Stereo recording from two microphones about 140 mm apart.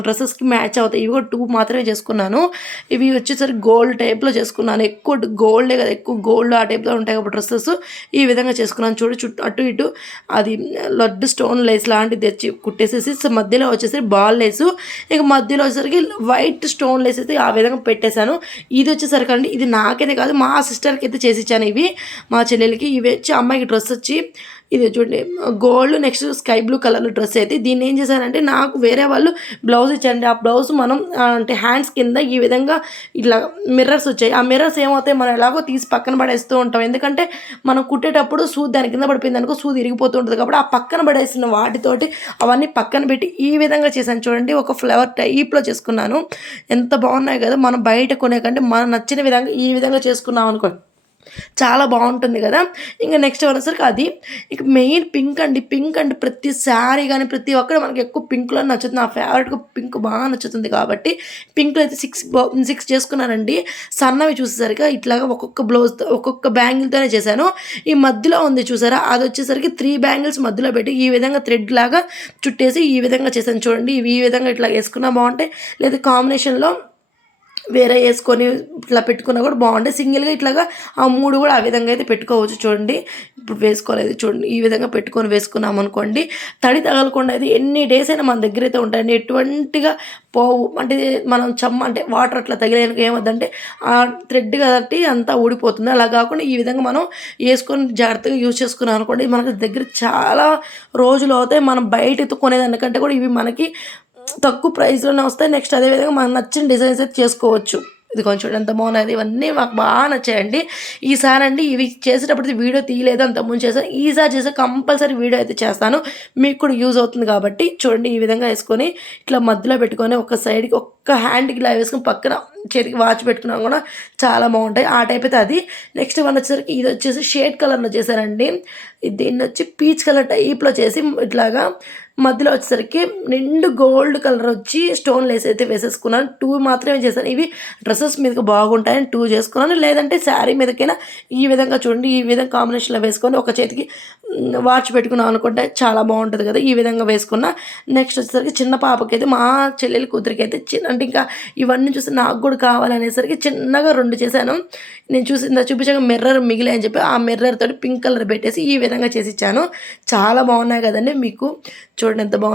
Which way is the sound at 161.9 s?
5° right (ahead or behind).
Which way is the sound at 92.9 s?
15° left (ahead or behind).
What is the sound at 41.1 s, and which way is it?
Speech, 35° left (ahead or behind).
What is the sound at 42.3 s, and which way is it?
A woman's voice, 15° left (ahead or behind).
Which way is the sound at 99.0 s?
15° left (ahead or behind).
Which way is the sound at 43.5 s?
5° left (ahead or behind).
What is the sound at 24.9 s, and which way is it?
A woman's voice, 5° left (ahead or behind).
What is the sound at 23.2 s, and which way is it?
Speech, centre (ahead or behind).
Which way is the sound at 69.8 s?
Centre (ahead or behind).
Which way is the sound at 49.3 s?
20° left (ahead or behind).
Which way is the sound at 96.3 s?
5° right (ahead or behind).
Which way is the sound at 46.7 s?
Centre (ahead or behind).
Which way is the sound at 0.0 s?
10° left (ahead or behind).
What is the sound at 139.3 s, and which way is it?
Speech, 15° left (ahead or behind).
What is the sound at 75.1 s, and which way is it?
Speech, 15° left (ahead or behind).